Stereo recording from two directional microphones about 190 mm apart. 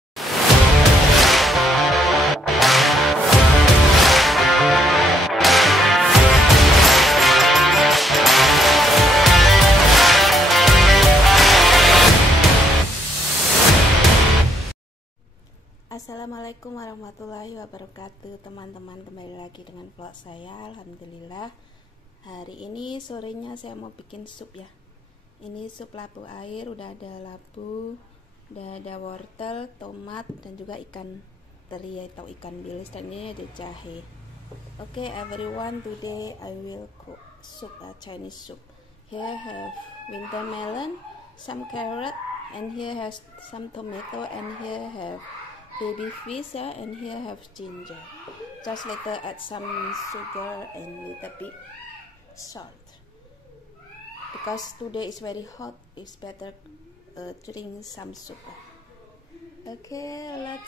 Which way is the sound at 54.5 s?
20° left (ahead or behind).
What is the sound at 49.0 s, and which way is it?
Speech, 25° left (ahead or behind).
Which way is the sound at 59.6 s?
20° left (ahead or behind).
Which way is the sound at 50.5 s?
15° left (ahead or behind).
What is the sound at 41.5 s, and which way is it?
Speech, 25° left (ahead or behind).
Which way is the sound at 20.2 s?
25° left (ahead or behind).